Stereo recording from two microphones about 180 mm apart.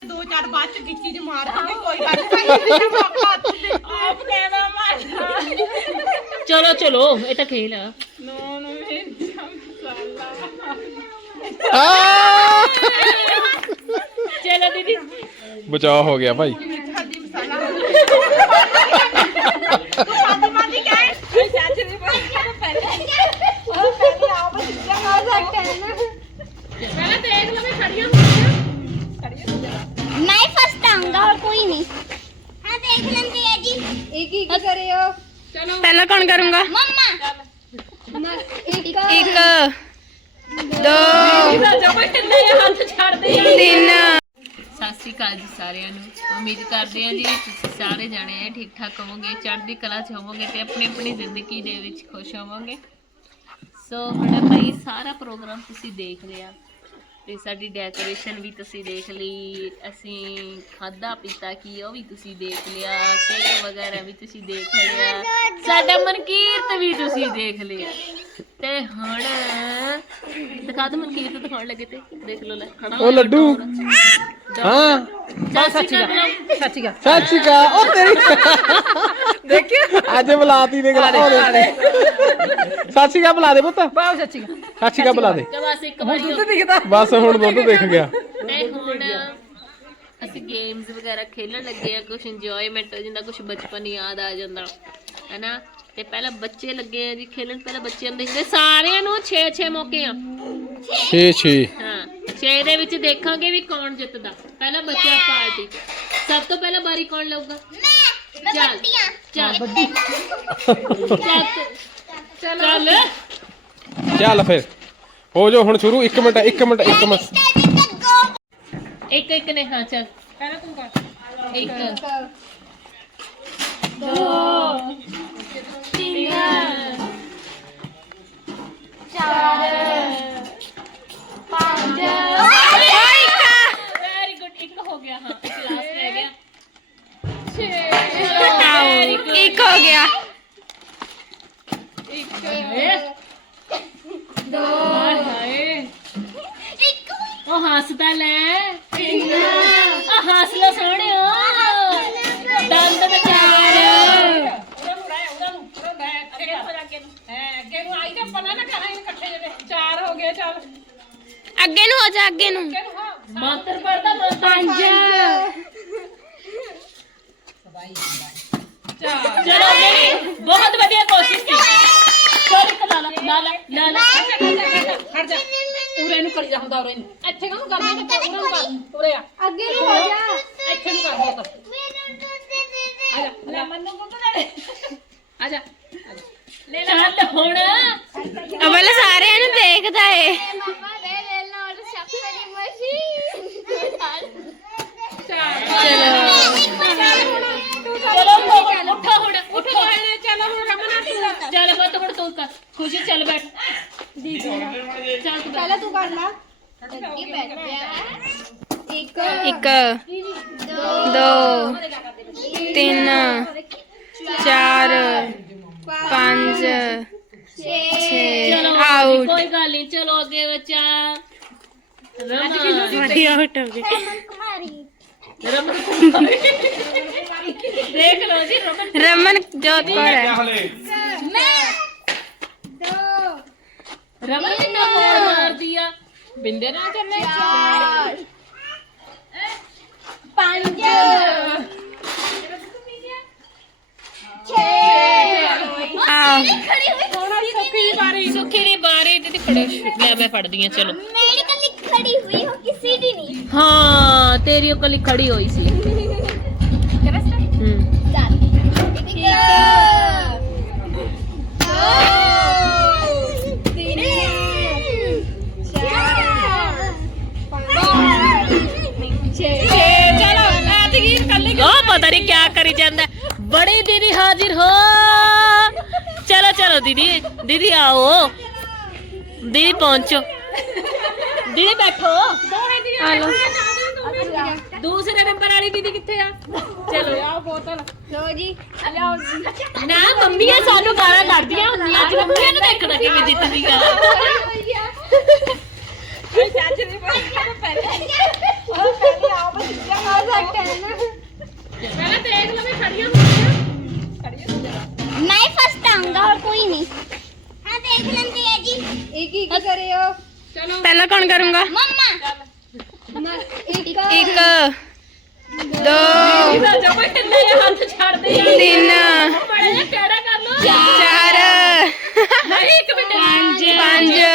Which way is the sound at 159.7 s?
70° left (ahead or behind).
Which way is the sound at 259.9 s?
25° right (ahead or behind).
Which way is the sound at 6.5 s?
90° left.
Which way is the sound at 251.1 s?
30° right (ahead or behind).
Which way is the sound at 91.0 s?
15° left (ahead or behind).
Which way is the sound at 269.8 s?
40° left (ahead or behind).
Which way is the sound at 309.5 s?
30° right (ahead or behind).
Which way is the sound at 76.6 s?
5° right (ahead or behind).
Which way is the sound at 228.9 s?
5° left (ahead or behind).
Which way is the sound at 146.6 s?
15° right (ahead or behind).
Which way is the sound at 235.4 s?
75° left (ahead or behind).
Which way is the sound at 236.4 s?
65° left (ahead or behind).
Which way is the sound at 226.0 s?
Centre (ahead or behind).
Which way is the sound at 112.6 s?
45° right (ahead or behind).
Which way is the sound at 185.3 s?
55° left (ahead or behind).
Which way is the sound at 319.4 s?
60° left (ahead or behind).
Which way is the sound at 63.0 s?
75° right (ahead or behind).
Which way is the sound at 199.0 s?
60° left (ahead or behind).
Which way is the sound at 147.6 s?
60° left (ahead or behind).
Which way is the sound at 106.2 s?
45° right (ahead or behind).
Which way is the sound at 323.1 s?
50° left (ahead or behind).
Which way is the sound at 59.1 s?
Centre (ahead or behind).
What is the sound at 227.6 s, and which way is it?
A woman's voice, 60° left (ahead or behind).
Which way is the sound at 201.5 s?
55° left (ahead or behind).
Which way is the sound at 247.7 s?
70° left (ahead or behind).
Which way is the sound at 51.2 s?
40° left (ahead or behind).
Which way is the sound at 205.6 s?
40° right (ahead or behind).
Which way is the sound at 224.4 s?
10° right (ahead or behind).